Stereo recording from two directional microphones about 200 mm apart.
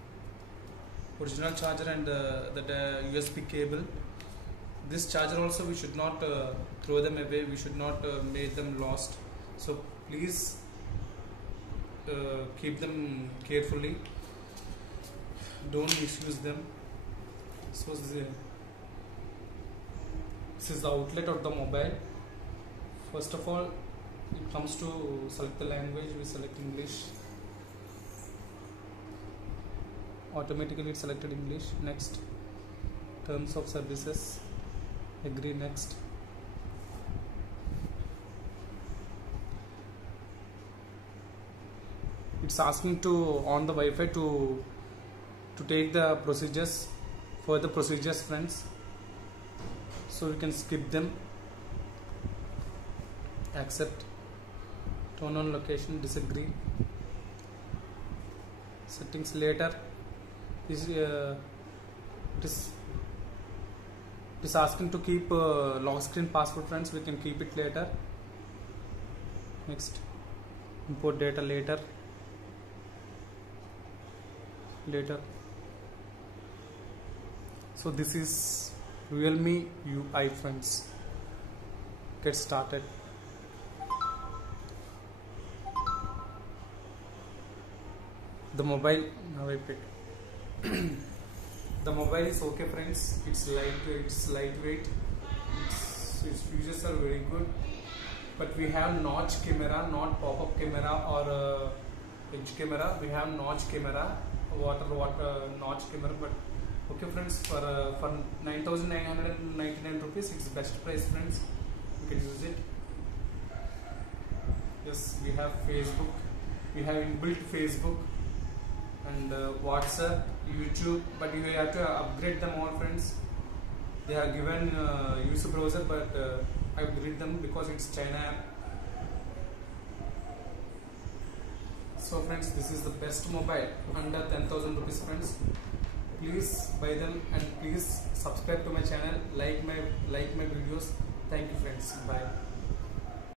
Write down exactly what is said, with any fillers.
original charger and uh, the uh, U S B cable. This charger also we should not uh, throw them away, we should not uh, make them lost. So please uh, keep them carefully, don't misuse them. So this is the outlet of the mobile. First of all, it comes to select the language, we select English. Automatically it selected English. Next, terms of services, agree. Next, it's asking to on the Wi-Fi to to take the procedures, for the procedures friends, so we can skip them. Accept, turn on location, disagree. Settings later. This uh, it is it is asking to keep uh, lock screen password friends, we can keep it later. Next, import data later. Later. So this is Realme U I friends. Get started. The mobile now I pick. The mobile is okay friends. It's lightweight. It's lightweight. It's, its features are very good. But we have notch camera, not pop-up camera or uh, edge camera. We have notch camera, water water notch camera. But okay friends, for uh, for nine thousand nine hundred ninety-nine rupees, it's best price friends. You can use it. Yes, we have Facebook. We have inbuilt Facebook and uh, WhatsApp, YouTube, but you have to upgrade them all friends. They have given uh, user browser, but uh, I upgrade them because it's China app. So friends, this is the best mobile under ten thousand rupees friends. Please buy them and please subscribe to my channel, like my like my videos. Thank you friends. Bye.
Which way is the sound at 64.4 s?
15° right (ahead or behind).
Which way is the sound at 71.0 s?
10° right (ahead or behind).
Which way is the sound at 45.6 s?
20° right (ahead or behind).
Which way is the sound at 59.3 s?
20° right (ahead or behind).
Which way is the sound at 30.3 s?
25° right (ahead or behind).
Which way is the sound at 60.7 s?
20° right (ahead or behind).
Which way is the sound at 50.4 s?
20° right (ahead or behind).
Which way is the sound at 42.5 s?
20° right (ahead or behind).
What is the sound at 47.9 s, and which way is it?
Speech, 20° right (ahead or behind).